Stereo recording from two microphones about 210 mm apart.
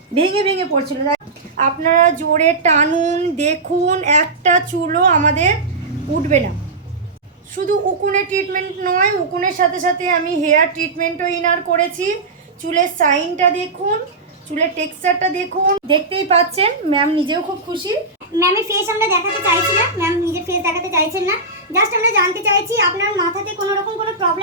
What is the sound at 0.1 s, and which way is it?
A woman's voice, 25° right (ahead or behind).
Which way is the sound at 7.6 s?
45° right (ahead or behind).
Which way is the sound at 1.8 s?
35° right (ahead or behind).